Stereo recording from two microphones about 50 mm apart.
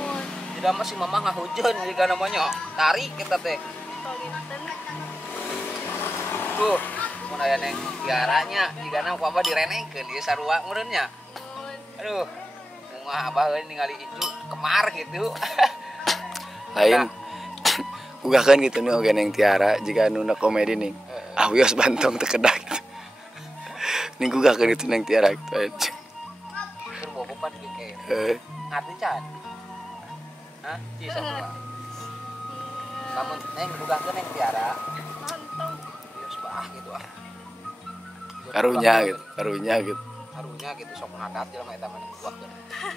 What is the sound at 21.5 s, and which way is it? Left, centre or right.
Speech, centre.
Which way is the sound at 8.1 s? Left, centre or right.
Centre.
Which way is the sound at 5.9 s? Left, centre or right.
Left.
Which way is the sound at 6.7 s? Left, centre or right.
Left.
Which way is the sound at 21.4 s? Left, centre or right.
Centre.